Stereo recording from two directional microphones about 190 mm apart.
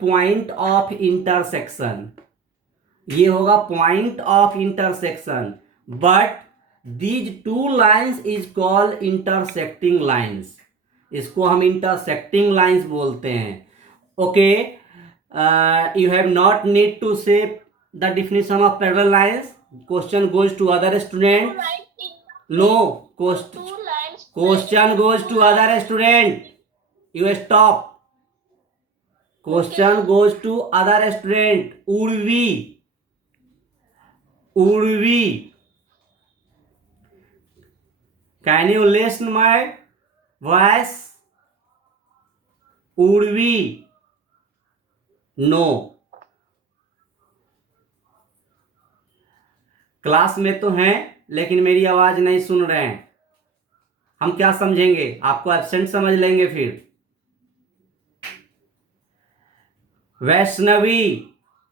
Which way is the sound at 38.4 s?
35° right (ahead or behind).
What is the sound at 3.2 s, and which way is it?
Speech, 35° right (ahead or behind).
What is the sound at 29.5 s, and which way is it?
Speech, 35° right (ahead or behind).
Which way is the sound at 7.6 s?
40° right (ahead or behind).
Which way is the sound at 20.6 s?
35° right (ahead or behind).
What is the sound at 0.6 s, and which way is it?
Speech, 35° right (ahead or behind).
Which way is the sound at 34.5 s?
35° right (ahead or behind).